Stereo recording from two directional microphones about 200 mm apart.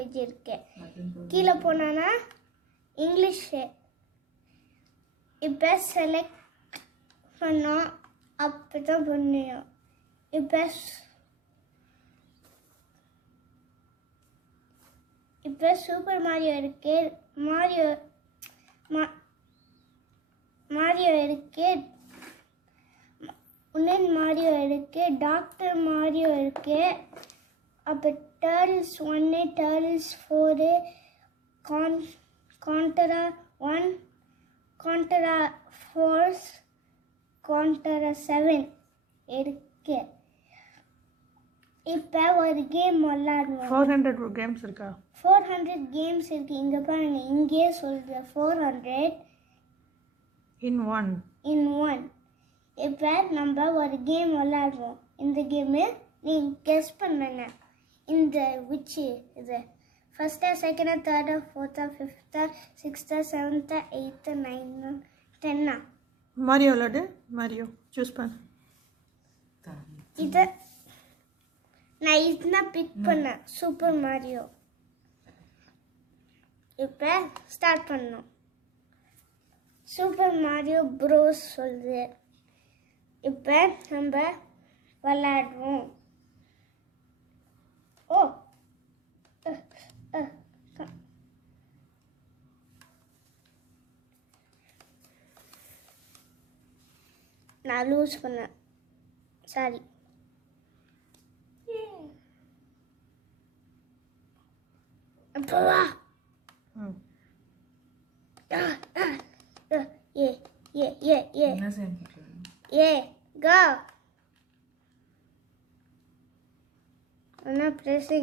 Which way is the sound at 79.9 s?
35° right (ahead or behind).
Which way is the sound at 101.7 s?
5° right (ahead or behind).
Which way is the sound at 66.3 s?
15° right (ahead or behind).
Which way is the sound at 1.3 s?
40° right (ahead or behind).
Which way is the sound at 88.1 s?
35° right (ahead or behind).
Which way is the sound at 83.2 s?
50° right (ahead or behind).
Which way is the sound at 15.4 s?
40° right (ahead or behind).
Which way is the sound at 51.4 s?
35° right (ahead or behind).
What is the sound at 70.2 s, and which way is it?
A child's voice, 45° right (ahead or behind).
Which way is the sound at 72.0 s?
50° right (ahead or behind).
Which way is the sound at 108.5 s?
55° right (ahead or behind).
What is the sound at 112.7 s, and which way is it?
A child's voice, 55° right (ahead or behind).